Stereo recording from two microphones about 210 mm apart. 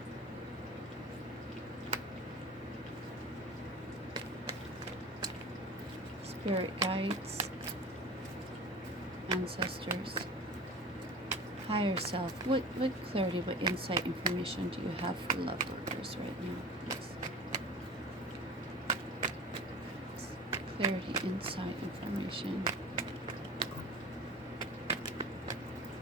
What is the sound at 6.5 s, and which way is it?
A woman's voice, 25° right (ahead or behind).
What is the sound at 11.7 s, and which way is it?
A woman's voice, 25° right (ahead or behind).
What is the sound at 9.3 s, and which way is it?
Speech, 25° right (ahead or behind).